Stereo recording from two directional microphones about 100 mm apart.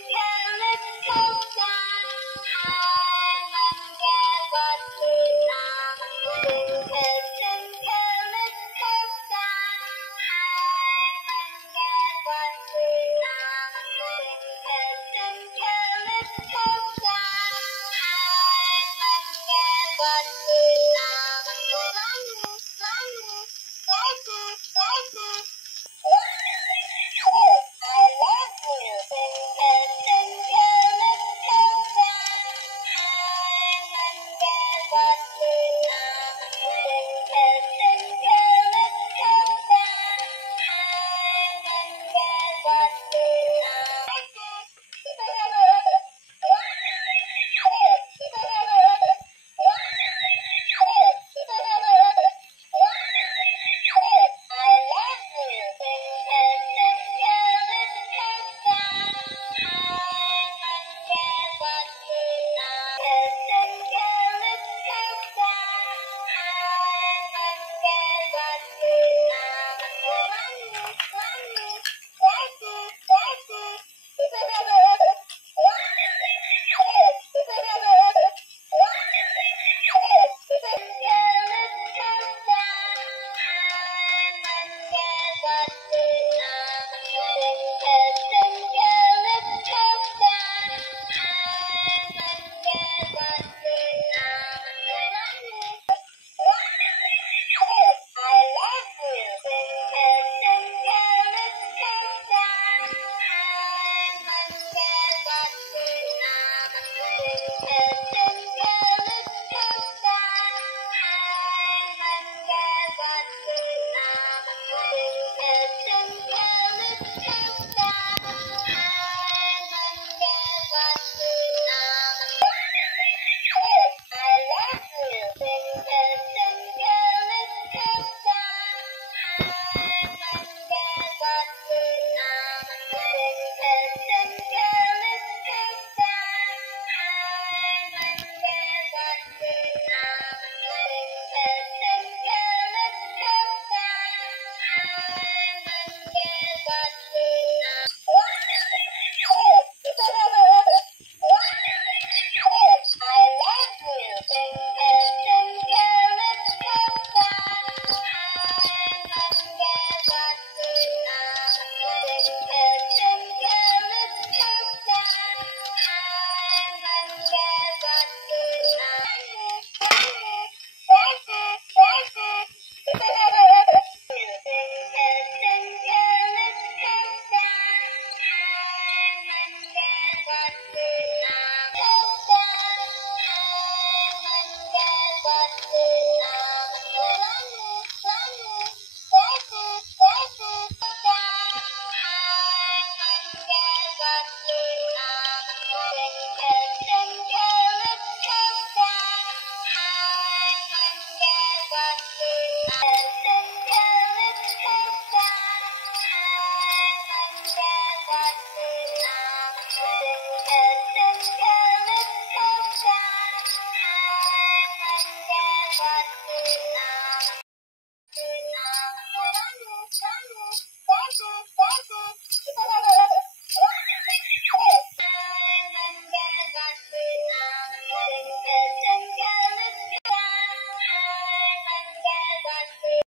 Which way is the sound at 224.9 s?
70° left (ahead or behind).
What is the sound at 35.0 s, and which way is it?
Music, 45° left (ahead or behind).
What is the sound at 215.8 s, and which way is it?
Music, 40° left (ahead or behind).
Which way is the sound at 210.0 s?
45° left (ahead or behind).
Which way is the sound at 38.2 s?
45° left (ahead or behind).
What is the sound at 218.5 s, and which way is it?
Music, 45° left (ahead or behind).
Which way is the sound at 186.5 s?
45° left (ahead or behind).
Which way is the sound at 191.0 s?
10° left (ahead or behind).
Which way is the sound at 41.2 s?
85° left.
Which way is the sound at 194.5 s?
10° left (ahead or behind).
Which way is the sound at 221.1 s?
35° left (ahead or behind).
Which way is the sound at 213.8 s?
90° left.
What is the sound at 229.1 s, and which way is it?
Music, 90° left.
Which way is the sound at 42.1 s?
45° left (ahead or behind).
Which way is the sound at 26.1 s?
45° left (ahead or behind).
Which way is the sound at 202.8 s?
40° left (ahead or behind).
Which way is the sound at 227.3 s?
60° left (ahead or behind).